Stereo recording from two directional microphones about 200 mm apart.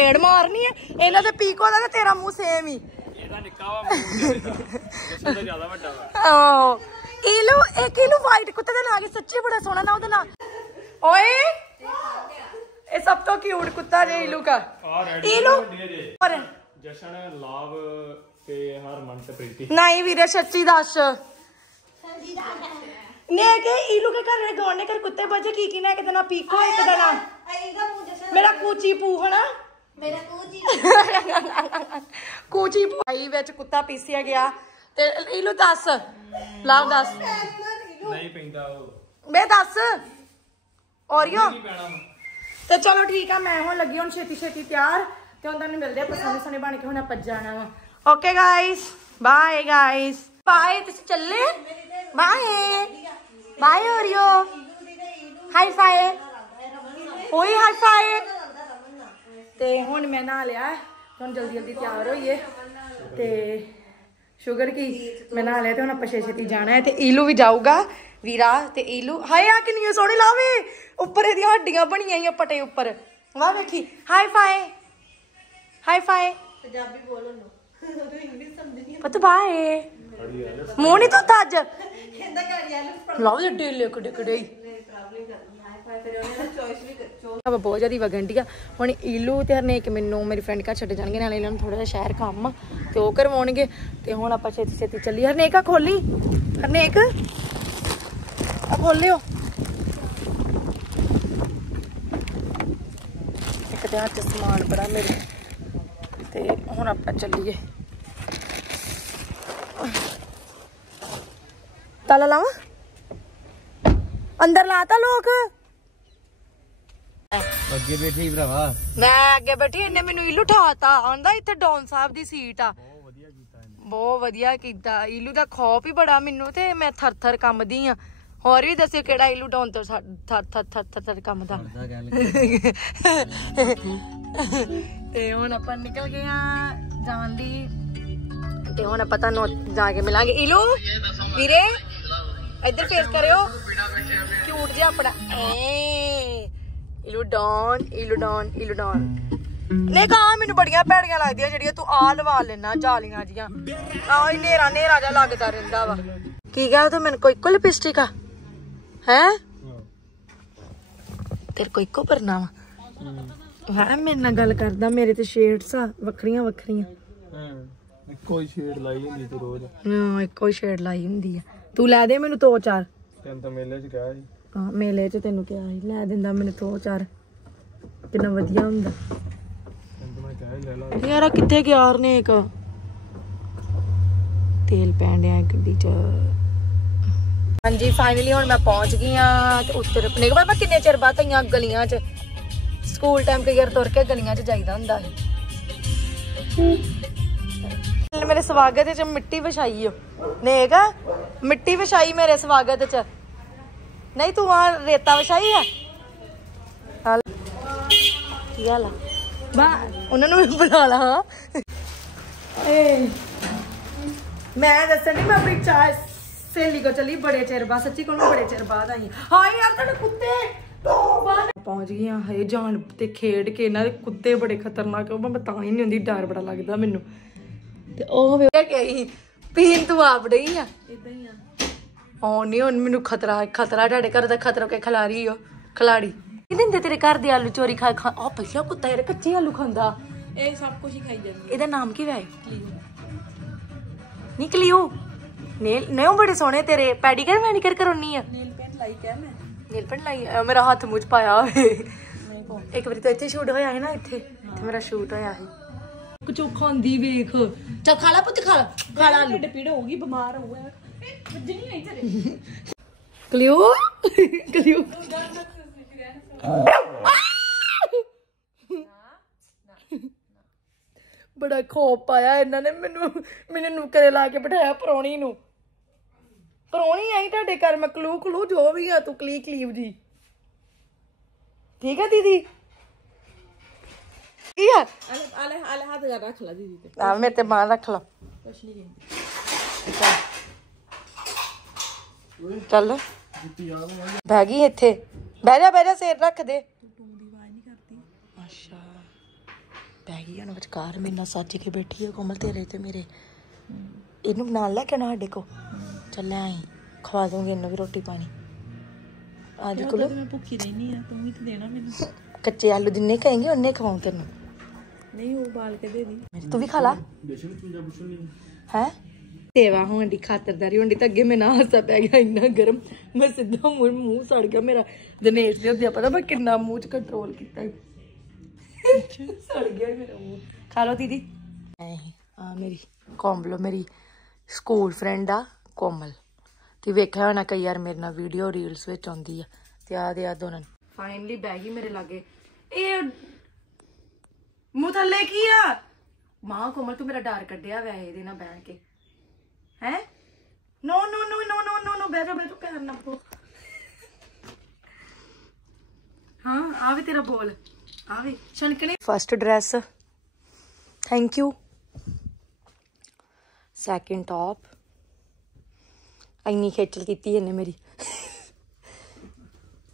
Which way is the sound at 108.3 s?
60° right (ahead or behind).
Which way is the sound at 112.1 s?
20° right (ahead or behind).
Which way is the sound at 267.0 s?
30° right (ahead or behind).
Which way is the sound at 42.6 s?
35° left (ahead or behind).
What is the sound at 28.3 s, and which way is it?
A woman's voice, 35° left (ahead or behind).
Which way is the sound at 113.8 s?
20° right (ahead or behind).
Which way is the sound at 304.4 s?
15° left (ahead or behind).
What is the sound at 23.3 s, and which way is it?
A woman's voice, 35° left (ahead or behind).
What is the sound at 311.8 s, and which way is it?
A woman's voice, 20° left (ahead or behind).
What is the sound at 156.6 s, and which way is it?
Speech, 15° left (ahead or behind).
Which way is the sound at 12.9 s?
10° left (ahead or behind).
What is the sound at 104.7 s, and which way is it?
Speech, 55° right (ahead or behind).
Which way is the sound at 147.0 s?
25° left (ahead or behind).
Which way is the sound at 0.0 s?
45° left (ahead or behind).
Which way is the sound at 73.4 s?
20° left (ahead or behind).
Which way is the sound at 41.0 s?
15° left (ahead or behind).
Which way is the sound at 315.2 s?
40° right (ahead or behind).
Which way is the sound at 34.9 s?
25° left (ahead or behind).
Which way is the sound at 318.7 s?
Centre (ahead or behind).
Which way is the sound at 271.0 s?
20° right (ahead or behind).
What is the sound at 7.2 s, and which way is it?
Speech, 25° left (ahead or behind).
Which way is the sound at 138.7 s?
25° left (ahead or behind).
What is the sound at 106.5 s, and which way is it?
Speech, 5° right (ahead or behind).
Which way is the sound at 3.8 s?
20° left (ahead or behind).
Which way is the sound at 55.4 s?
15° left (ahead or behind).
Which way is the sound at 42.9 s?
50° left (ahead or behind).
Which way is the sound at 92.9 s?
Centre (ahead or behind).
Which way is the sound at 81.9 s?
60° left (ahead or behind).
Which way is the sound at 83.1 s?
20° left (ahead or behind).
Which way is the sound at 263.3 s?
20° right (ahead or behind).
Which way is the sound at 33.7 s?
10° left (ahead or behind).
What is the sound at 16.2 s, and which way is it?
Speech, 10° left (ahead or behind).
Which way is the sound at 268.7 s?
30° right (ahead or behind).